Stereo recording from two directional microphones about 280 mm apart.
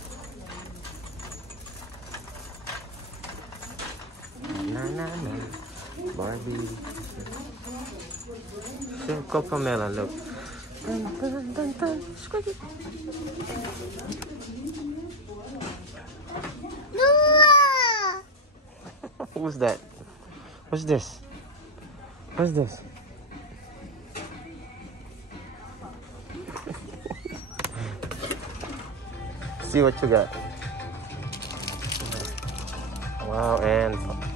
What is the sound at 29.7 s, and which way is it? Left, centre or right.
Speech, centre.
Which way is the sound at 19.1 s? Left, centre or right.
Centre.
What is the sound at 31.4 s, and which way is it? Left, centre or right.
Music, centre.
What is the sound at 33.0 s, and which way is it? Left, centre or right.
Music, centre.